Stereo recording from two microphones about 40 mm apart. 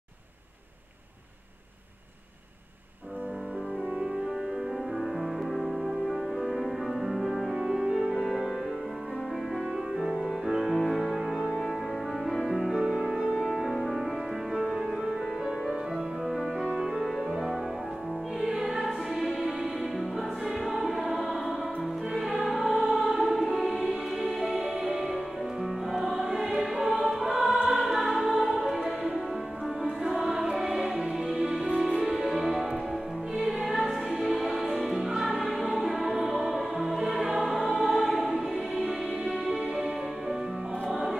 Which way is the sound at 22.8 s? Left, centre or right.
Centre.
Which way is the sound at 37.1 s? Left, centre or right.
Centre.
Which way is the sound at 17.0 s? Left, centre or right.
Centre.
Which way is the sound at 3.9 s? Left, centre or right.
Centre.